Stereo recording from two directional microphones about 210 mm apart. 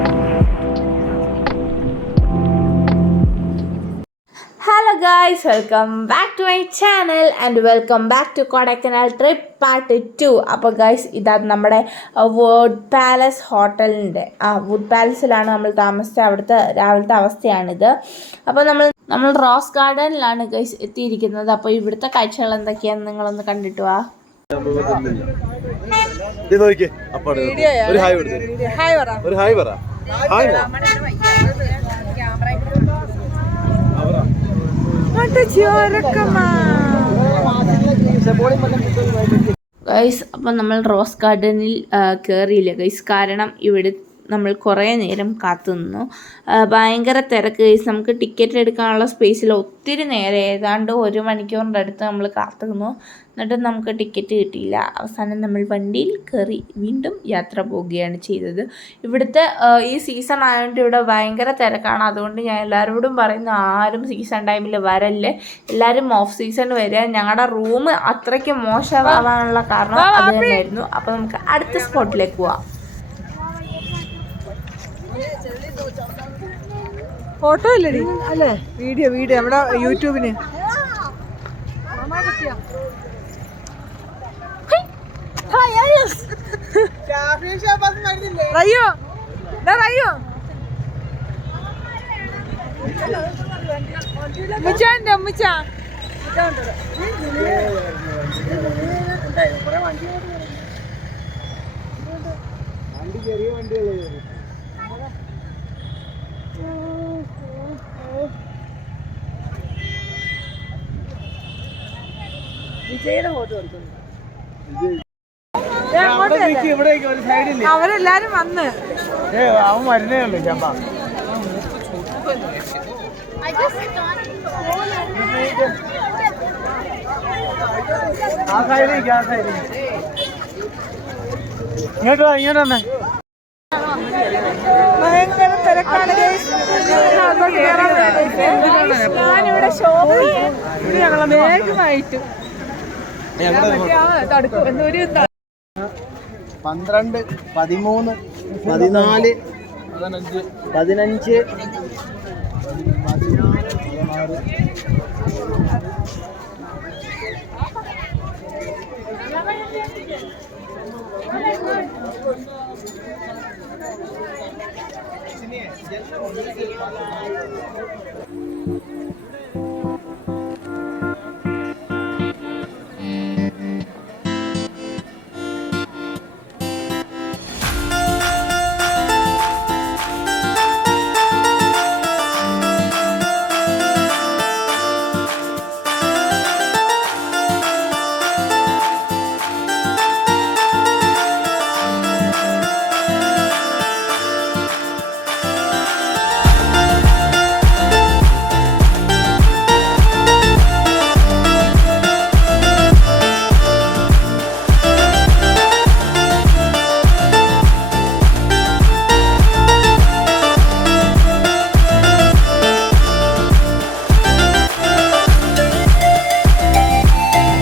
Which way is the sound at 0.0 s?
Centre (ahead or behind).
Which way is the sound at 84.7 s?
5° left (ahead or behind).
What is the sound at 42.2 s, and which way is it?
Speech, 5° right (ahead or behind).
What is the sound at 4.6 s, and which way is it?
A woman's voice, 10° left (ahead or behind).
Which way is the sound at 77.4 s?
5° right (ahead or behind).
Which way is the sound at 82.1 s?
15° left (ahead or behind).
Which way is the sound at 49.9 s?
Centre (ahead or behind).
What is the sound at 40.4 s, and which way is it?
Speech, 5° right (ahead or behind).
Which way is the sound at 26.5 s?
5° left (ahead or behind).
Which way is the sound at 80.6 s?
15° right (ahead or behind).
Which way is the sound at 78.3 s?
25° left (ahead or behind).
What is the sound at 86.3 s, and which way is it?
Vehicle, 45° right (ahead or behind).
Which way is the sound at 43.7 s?
10° right (ahead or behind).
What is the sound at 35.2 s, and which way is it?
Speech, 5° right (ahead or behind).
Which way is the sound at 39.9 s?
20° left (ahead or behind).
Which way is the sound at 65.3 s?
10° left (ahead or behind).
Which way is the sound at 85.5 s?
15° right (ahead or behind).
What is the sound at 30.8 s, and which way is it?
Vehicle, 50° left (ahead or behind).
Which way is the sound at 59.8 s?
10° left (ahead or behind).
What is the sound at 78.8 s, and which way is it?
Speech, 10° left (ahead or behind).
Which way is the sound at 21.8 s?
20° left (ahead or behind).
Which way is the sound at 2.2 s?
Centre (ahead or behind).